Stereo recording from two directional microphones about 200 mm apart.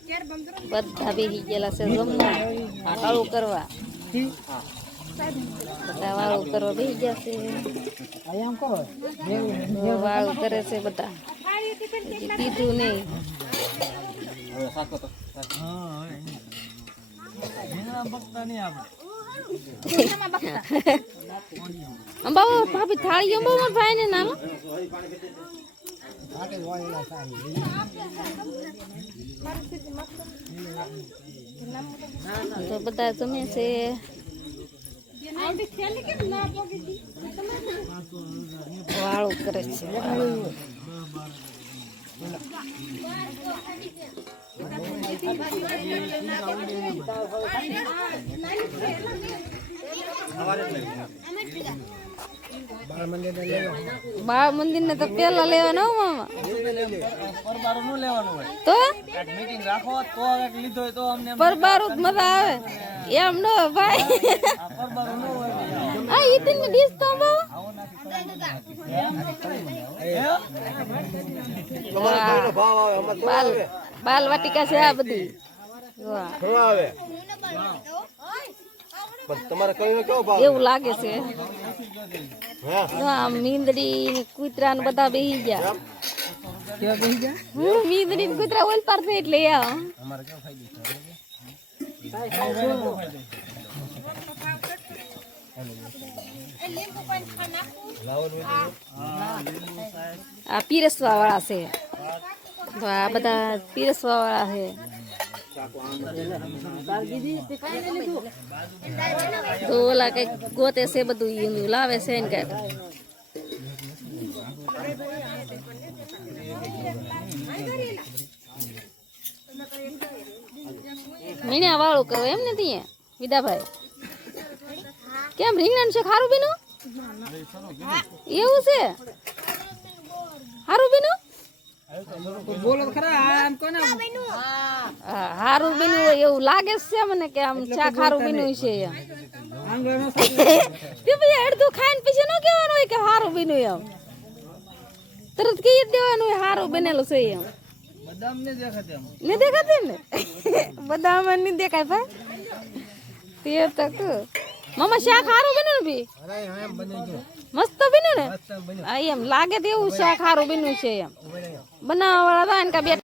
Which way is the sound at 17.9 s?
15° left (ahead or behind).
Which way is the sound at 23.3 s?
Centre (ahead or behind).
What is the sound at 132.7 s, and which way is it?
Speech, 50° left (ahead or behind).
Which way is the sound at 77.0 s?
40° left (ahead or behind).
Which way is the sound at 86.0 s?
50° left (ahead or behind).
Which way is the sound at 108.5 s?
50° right (ahead or behind).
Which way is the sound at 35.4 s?
30° left (ahead or behind).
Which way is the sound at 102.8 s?
5° left (ahead or behind).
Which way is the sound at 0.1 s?
55° right (ahead or behind).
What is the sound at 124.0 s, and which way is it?
Music, 50° left (ahead or behind).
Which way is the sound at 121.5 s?
Centre (ahead or behind).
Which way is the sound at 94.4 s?
40° left (ahead or behind).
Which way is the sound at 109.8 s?
5° left (ahead or behind).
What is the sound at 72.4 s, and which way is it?
Speech, 45° right (ahead or behind).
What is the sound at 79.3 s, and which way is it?
Speech, 45° right (ahead or behind).